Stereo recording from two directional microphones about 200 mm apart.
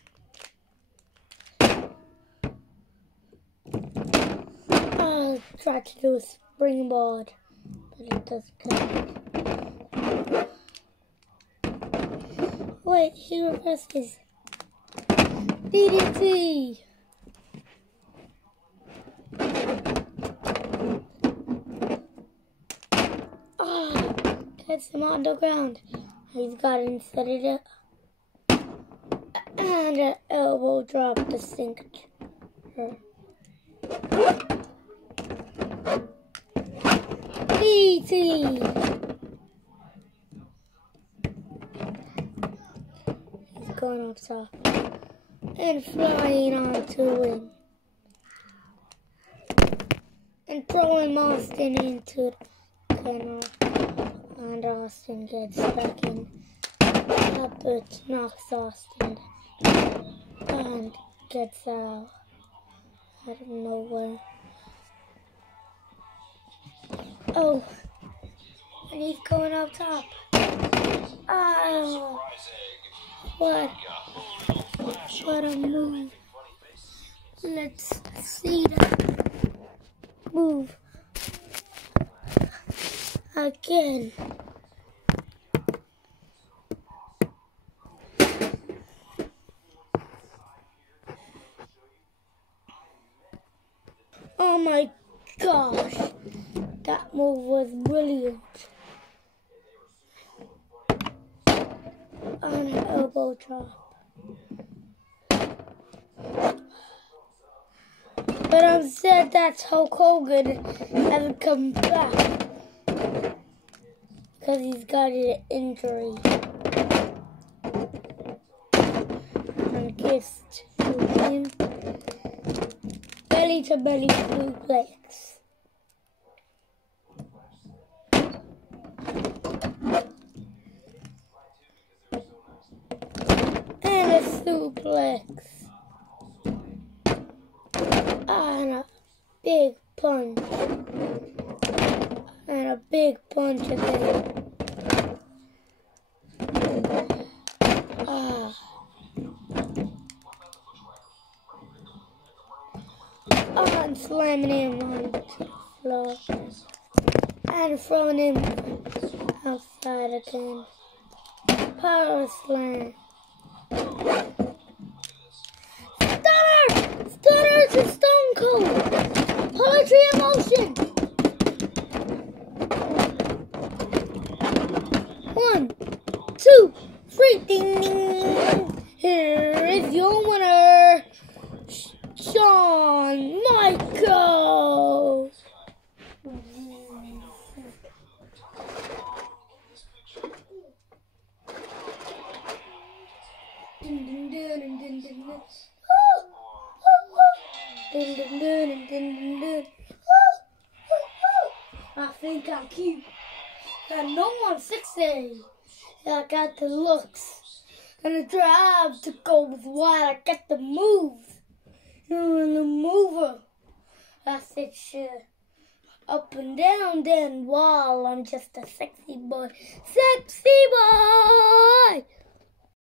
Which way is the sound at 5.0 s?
30° right (ahead or behind).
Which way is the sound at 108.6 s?
35° right (ahead or behind).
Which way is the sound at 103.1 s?
35° right (ahead or behind).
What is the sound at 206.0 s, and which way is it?
A child's voice, 35° right (ahead or behind).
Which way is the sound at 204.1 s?
30° right (ahead or behind).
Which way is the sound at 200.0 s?
30° right (ahead or behind).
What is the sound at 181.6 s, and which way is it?
Mechanisms, 25° right (ahead or behind).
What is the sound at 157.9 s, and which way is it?
Speech, 40° right (ahead or behind).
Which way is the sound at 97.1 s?
25° right (ahead or behind).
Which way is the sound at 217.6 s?
50° right (ahead or behind).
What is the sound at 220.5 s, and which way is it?
Female singing, 50° right (ahead or behind).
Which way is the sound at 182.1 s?
30° right (ahead or behind).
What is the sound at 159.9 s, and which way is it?
Speech, 30° right (ahead or behind).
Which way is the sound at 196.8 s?
30° right (ahead or behind).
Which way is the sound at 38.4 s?
10° left (ahead or behind).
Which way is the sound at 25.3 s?
55° right (ahead or behind).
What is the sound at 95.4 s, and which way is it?
Speech, 60° right (ahead or behind).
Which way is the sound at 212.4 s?
35° right (ahead or behind).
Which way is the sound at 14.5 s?
10° right (ahead or behind).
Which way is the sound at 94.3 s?
40° right (ahead or behind).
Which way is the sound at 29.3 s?
25° right (ahead or behind).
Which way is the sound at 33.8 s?
10° left (ahead or behind).